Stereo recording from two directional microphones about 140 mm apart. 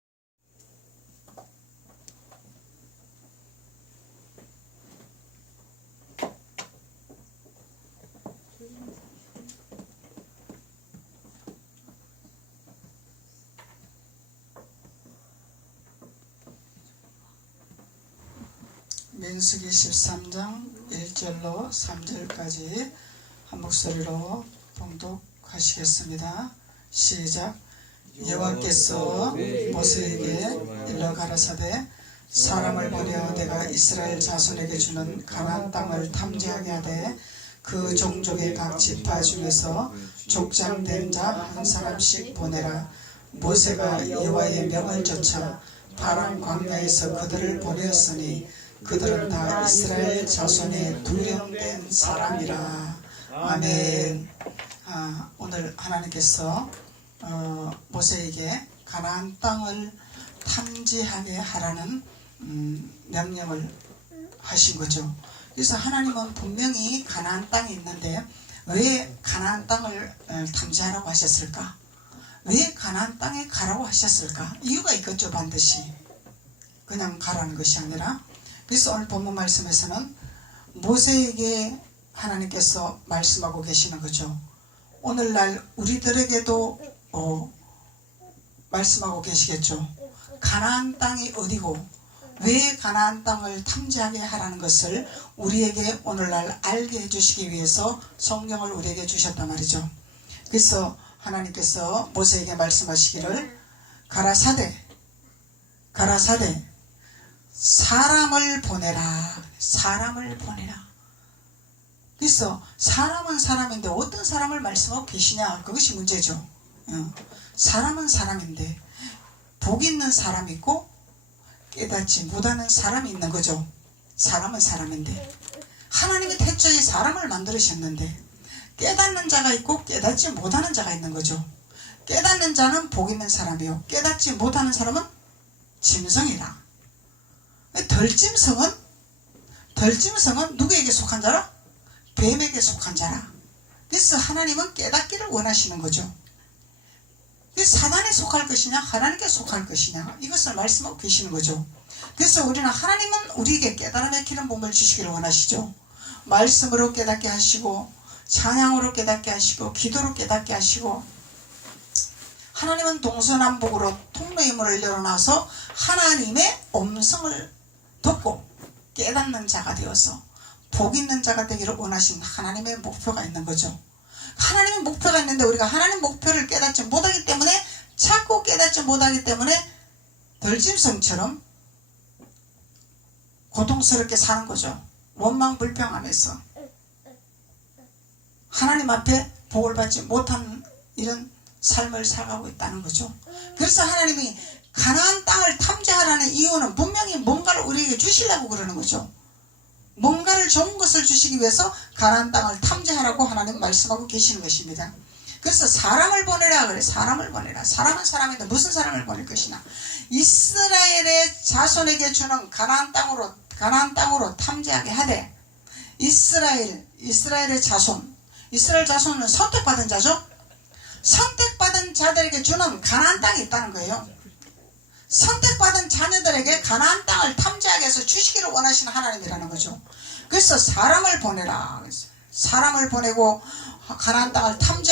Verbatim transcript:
민수기 십삼 장 일 절로 삼 절까지 한 목소리로 봉독하시겠습니다. 시작. 여호와께서 모세에게 일러 가라사대 사람을 보내어 내가 이스라엘 자손에게 주는 가나안 땅을 탐지하게 하되 그 종족의 각 지파 중에서 족장된 자 한 사람씩 보내라. 모세가 여호와의 명을 좇아 파란 광야에서 그들을 보내었으니 그들은 다 이스라엘 자손의 두령된 사람이라. 아멘. 아, 오늘 하나님께서 어, 모세에게 가나안 땅을 탐지하게 하라는 음, 명령을 하신 거죠. 그래서 하나님은 분명히 가나안 땅이 있는데 왜 가나안 땅을 탐지하라고 하셨을까? 왜 가나안 땅에 가라고 하셨을까? 이유가 있겠죠, 반드시. 그냥 가라는 것이 아니라. 그래서 오늘 본문 말씀에서는 모세에게 하나님께서 말씀하고 계시는 거죠. 오늘날 우리들에게도 어, 말씀하고 계시겠죠. 가나안 땅이 어디고 왜 가나안 땅을 탐지하게 하라는 것을 우리에게 오늘날 알게 해주시기 위해서 성경을 우리에게 주셨단 말이죠. 그래서 하나님께서 모세에게 말씀하시기를 가라사대 가라사대 사람을 보내라. 사람을 보내라. 그래서 사람은 사람인데 어떤 사람을 말씀하고 계시냐, 그것이 문제죠. 사람은 사람인데 복 있는 사람이 있고 깨닫지 못하는 사람이 있는 거죠. 사람은 사람인데 하나님이 태초에 사람을 만들으셨는데 깨닫는 자가 있고 깨닫지 못하는 자가 있는 거죠. 깨닫는 자는 복 있는 사람이요, 깨닫지 못하는 사람은 짐승이라. 덜짐승은 덜짐승은 누구에게 속한 자라? 뱀에게 속한 자라. 그래서 하나님은 깨닫기를 원하시는 거죠. 사단에 속할 것이냐 하나님께 속할 것이냐, 이것을 말씀하고 계시는 거죠. 그래서 우리는 하나님은 우리에게 깨달음의 기름 부음을 주시기를 원하시죠. 말씀으로 깨닫게 하시고 찬양으로 깨닫게 하시고 기도로 깨닫게 하시고, 하나님은 동서남북으로 통로의 문을 열어놔서 하나님의 음성을 듣고 깨닫는 자가 되어서 복 있는 자가 되기를 원하신 하나님의 목표가 있는 거죠. 하나님의 목표가 있는데 우리가 하나님 목표를 깨닫지 못하기 때문에, 자꾸 깨닫지 못하기 때문에 덜짐승처럼 고통스럽게 사는 거죠. 원망불평하면서 하나님 앞에 복을 받지 못한 이런 삶을 살아가고 있다는 거죠. 그래서 하나님이 가나안 땅을 탐지하라는 이유는 분명히 뭔가를 우리에게 주시려고 그러는 거죠. 뭔가를 좋은 것을 주시기 위해서 가나안 땅을 탐지하라고 하나님 말씀하고 계시는 것입니다. 그래서 사람을 보내라 그래. 사람을 보내라. 사람은 사람인데 무슨 사람을 보낼 것이냐, 이스라엘의 자손에게 주는 가나안 땅으로 가나안 땅으로 탐지하게 하되, 이스라엘 이스라엘의 자손, 이스라엘 자손은 선택받은 자죠. 선택받은 자들에게 주는 가나안 땅이 있다는 거예요. 선택받은 자녀들에게 가나안 땅을 탐지하게 해서 주시기를 원하시는 하나님이라는 거죠. 그래서 사람을 보내라. 사람을 보내고 가나안 땅을 탐지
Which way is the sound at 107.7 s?
40° left (ahead or behind).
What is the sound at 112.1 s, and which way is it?
A woman's voice, 45° left (ahead or behind).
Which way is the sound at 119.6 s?
45° left (ahead or behind).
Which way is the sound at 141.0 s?
45° left (ahead or behind).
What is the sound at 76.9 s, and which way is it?
Speech, 45° left (ahead or behind).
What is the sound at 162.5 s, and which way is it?
A woman's voice, 45° left (ahead or behind).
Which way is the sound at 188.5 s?
45° left (ahead or behind).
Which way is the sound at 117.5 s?
45° left (ahead or behind).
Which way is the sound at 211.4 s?
45° left (ahead or behind).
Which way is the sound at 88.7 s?
45° left (ahead or behind).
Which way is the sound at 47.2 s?
45° left (ahead or behind).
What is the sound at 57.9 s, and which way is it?
A man's voice, 45° left (ahead or behind).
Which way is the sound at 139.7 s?
45° left (ahead or behind).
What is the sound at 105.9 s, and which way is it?
A woman's voice, 45° left (ahead or behind).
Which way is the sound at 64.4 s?
40° left (ahead or behind).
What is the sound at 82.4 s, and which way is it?
Speech, 45° left (ahead or behind).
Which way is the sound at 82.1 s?
45° left (ahead or behind).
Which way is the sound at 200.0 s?
45° left (ahead or behind).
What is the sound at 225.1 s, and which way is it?
A woman's voice, 45° left (ahead or behind).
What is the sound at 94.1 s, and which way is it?
A woman's voice, 45° left (ahead or behind).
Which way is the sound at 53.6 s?
45° left (ahead or behind).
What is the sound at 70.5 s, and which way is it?
Speech, 40° left (ahead or behind).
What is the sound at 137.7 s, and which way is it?
A woman's voice, 45° left (ahead or behind).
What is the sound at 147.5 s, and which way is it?
A woman's voice, 45° left (ahead or behind).